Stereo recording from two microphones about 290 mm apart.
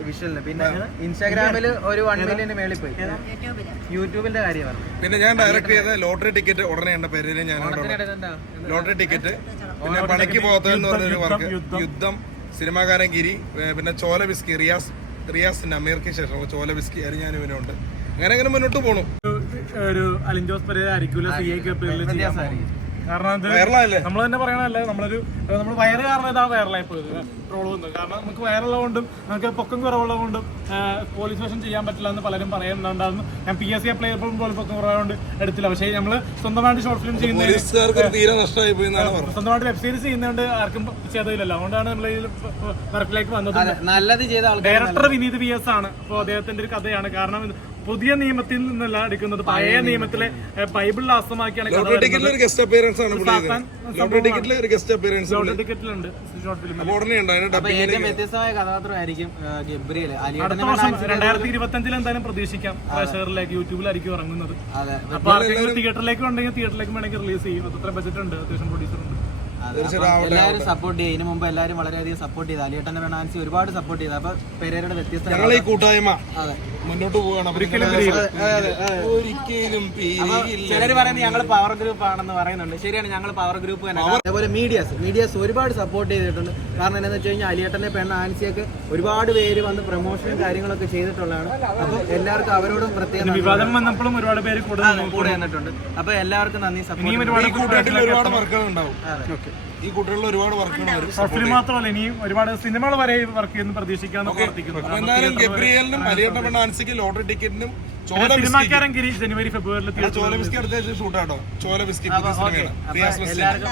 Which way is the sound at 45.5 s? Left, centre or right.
Centre.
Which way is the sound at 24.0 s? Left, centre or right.
Centre.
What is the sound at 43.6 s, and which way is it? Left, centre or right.
Speech, right.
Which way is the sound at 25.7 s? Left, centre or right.
Centre.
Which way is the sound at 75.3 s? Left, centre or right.
Right.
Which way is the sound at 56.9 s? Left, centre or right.
Right.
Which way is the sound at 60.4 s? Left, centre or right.
Centre.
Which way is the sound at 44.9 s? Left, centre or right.
Centre.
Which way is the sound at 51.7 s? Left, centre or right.
Right.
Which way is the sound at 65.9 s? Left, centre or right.
Centre.